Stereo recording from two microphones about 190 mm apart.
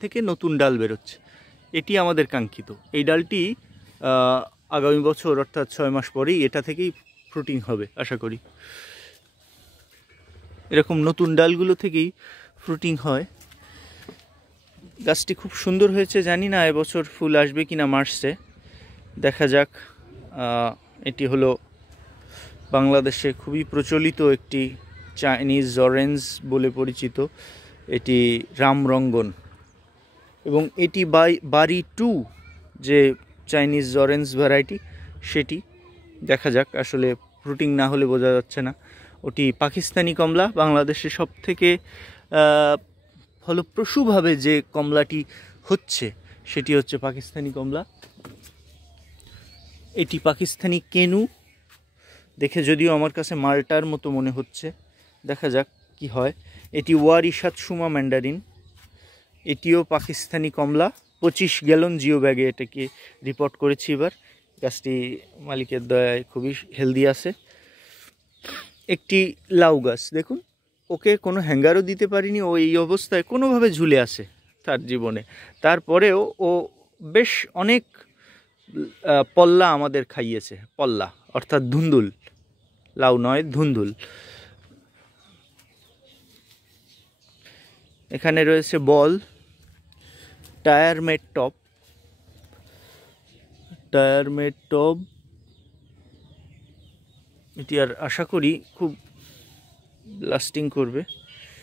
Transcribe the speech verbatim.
থেকে নতুন ডাল বেরোচ্ছে, এটি আমাদের কাঙ্ক্ষিত। এই ডালটি আগামী বছর অর্থাৎ ছয় মাস পরেই এটা থেকেই ফ্রুটিং হবে আশা করি। এরকম নতুন ডালগুলো থেকেই ফ্রুটিং হয়। গাছটি খুব সুন্দর হয়েছে, জানি না এবছর ফুল আসবে কিনা মার্চে, দেখা যাক। এটি হলো বাংলাদেশে খুবই প্রচলিত একটি চাইনিজ অরেঞ্জ বলে পরিচিত, এটি রামরঙ্গন। এবং এটি বাই বারি টু যে চাইনিজ অরেঞ্জ ভ্যারাইটি, সেটি দেখা যাক, আসলে ফ্রুটিং না হলে বোঝা যাচ্ছে না। ওটি পাকিস্তানি কমলা, বাংলাদেশে সব থেকে ফলপ্রসূভাবে যে কমলাটি হচ্ছে সেটি হচ্ছে পাকিস্তানি কমলা। এটি পাকিস্তানি কেনু, দেখে যদিও আমার কাছে মাল্টার মতো মনে হচ্ছে, দেখা যাক কি হয়। এটি ওয়ারি সাতসুমা ম্যান্ডারিন, এটিও পাকিস্তানি কমলা। পঁচিশ গ্যালন জিও ব্যাগে এটাকে রিপোর্ট করেছি এবার। গাছটি মালিকের দয়ায় খুবই হেলদি আছে। একটি লাউ গাছ দেখুন, ওকে কোনো হ্যাঙ্গারও দিতে পারিনি, ও এই অবস্থায় কোনোভাবে ঝুলে আসে তার জীবনে, তারপরেও ও বেশ অনেক পল্লা আমাদের খাইয়েছে। পল্লা অর্থাৎ ধুন্দুল, লাউ নয় ধুন্দুল। এখানে রয়েছে বল, tyre made top, tyre made top. এটি আর আশা করি খুব লাস্টিং করবে।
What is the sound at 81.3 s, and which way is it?
Speech, 10° left (ahead or behind).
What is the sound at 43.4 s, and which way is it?
Speech, 25° left (ahead or behind).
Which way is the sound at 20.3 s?
10° left (ahead or behind).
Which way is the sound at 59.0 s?
15° left (ahead or behind).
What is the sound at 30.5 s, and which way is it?
Speech, 25° left (ahead or behind).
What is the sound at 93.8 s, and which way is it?
Speech, 25° left (ahead or behind).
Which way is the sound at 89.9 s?
30° left (ahead or behind).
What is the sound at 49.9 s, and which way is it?
Speech, 30° left (ahead or behind).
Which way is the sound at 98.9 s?
5° left (ahead or behind).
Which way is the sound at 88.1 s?
10° left (ahead or behind).